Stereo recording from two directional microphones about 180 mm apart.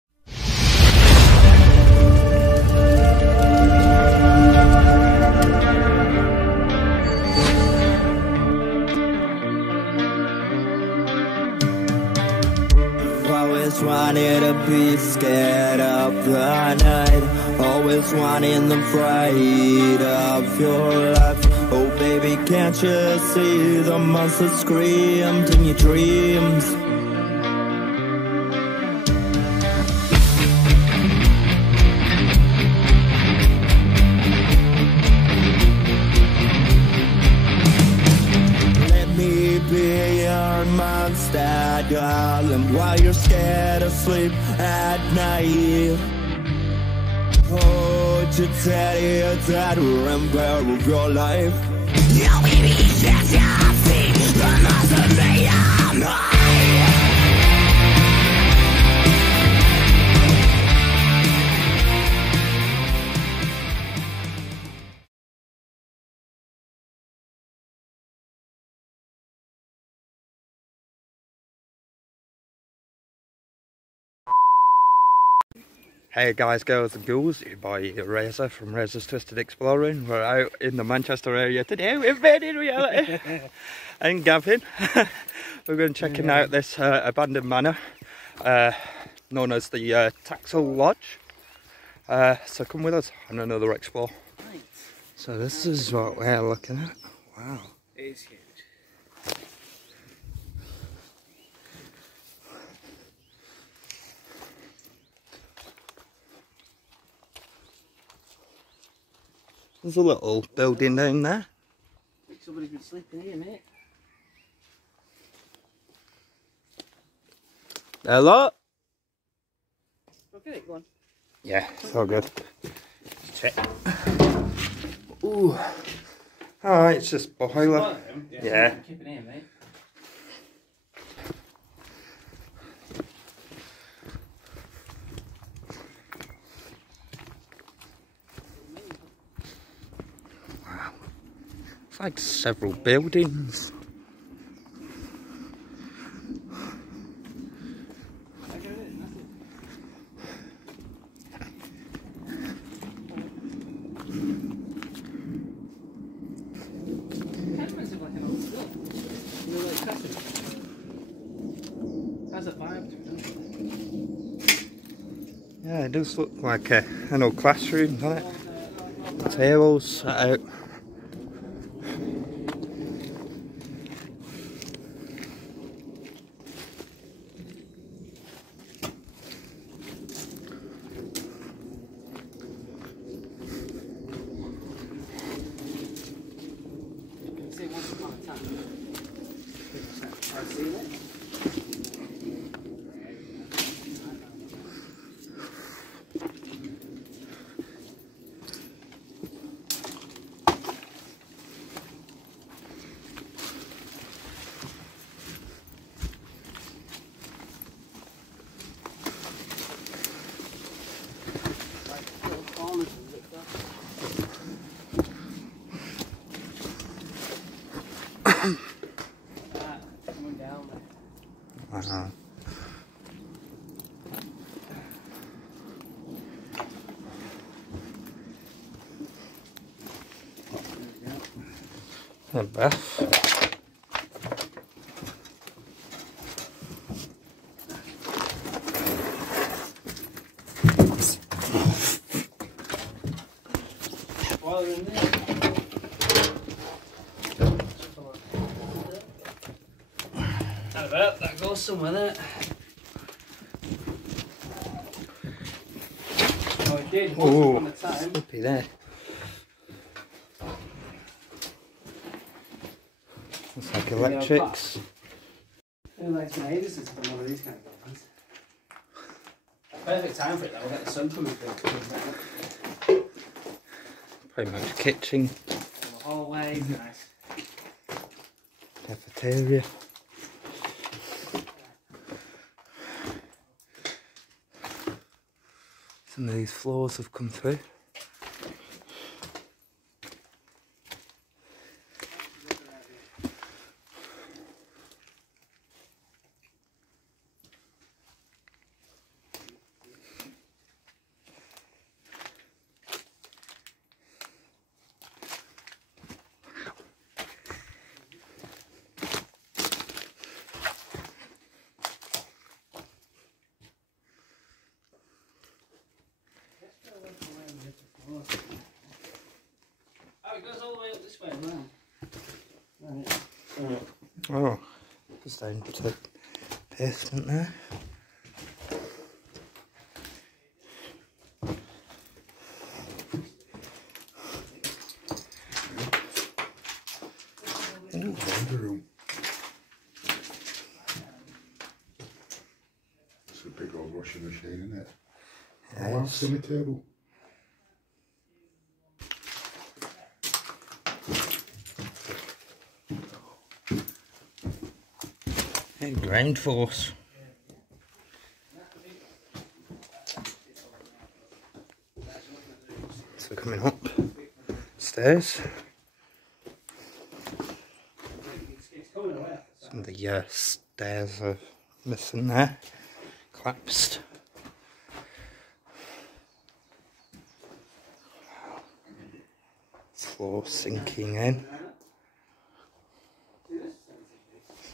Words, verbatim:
Always wanted to be scared of the night, always wanting the fright of your life. Oh baby, can't you see the monster screamed in your dreams? Let me be your monster, darling, while you're scared asleep at night. Hold your teddy or die to imperil your life. No baby, can't you see the monster made of night? Hey guys, girls and ghouls, by Reza from Reza's Twisted Exploring. We're out in the Manchester area today with Men in Reality and Gavin. We're going checking yeah. out this uh, abandoned manor uh, known as the uh, Taxel Lodge. Uh, so come with us on another explore. Nice. So this is what we're looking at. Wow. It is huge. There's a little building down there. I think somebody's been sleeping here, mate. Hello? Look at it, go on. Yeah, it's all good. Check. Ooh. Alright, it's just boiler. Yeah. yeah. Keep it in, mate. Like several buildings. Yeah, it does look like a, an old classroom, doesn't it? Tables set out. Uh-huh. A bath. While they're in there. And about that goes somewhere there. Oh, it did once upon a time. Slippy there. Looks like electrics. Who likes my ages is one of these kind of buildings. Perfect time for it though, we'll get the sun coming through. Pretty much kitchen. The hallway, nice. Cafeteria. Some of these floors have come through. Oh, it goes all the way up this way as well. Right. Oh, just down to the basement there. Laundry room. It's a big old washing machine, isn't it? Yeah, oh, semi table. And ground force. So we're coming up stairs. Some of the uh, stairs are missing there, collapsed. Floor sinking in.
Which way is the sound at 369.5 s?
Centre (ahead or behind).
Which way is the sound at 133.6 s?
Centre (ahead or behind).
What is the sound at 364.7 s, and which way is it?
Speech, 10° left (ahead or behind).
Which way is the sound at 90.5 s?
5° left (ahead or behind).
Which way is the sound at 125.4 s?
20° left (ahead or behind).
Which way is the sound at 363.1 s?
20° left (ahead or behind).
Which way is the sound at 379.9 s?
20° left (ahead or behind).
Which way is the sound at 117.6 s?
10° left (ahead or behind).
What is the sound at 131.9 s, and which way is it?
Horse, 20° left (ahead or behind).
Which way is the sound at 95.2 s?
25° right (ahead or behind).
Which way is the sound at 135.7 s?
15° left (ahead or behind).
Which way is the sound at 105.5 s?
10° left (ahead or behind).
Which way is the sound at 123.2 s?
15° right (ahead or behind).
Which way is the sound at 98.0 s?
65° left (ahead or behind).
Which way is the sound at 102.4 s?
15° left (ahead or behind).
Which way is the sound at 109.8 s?
40° left (ahead or behind).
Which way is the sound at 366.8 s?
20° left (ahead or behind).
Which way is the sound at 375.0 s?
5° left (ahead or behind).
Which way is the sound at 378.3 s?
5° right (ahead or behind).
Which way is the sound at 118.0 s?
25° left (ahead or behind).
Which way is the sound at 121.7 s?
15° left (ahead or behind).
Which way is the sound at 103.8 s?
55° left (ahead or behind).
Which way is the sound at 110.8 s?
15° left (ahead or behind).